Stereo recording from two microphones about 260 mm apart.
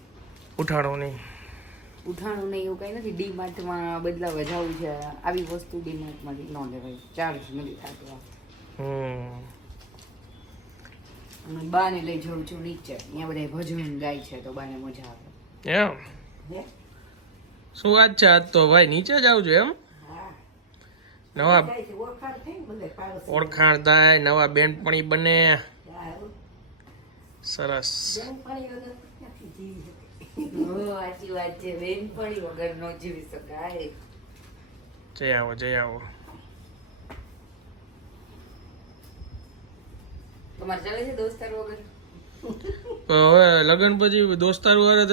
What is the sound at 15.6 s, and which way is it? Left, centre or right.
Speech, centre.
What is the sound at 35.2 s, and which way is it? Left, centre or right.
Speech, centre.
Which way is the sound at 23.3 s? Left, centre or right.
Centre.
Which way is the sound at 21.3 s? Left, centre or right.
Centre.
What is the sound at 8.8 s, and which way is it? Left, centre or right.
Speech, centre.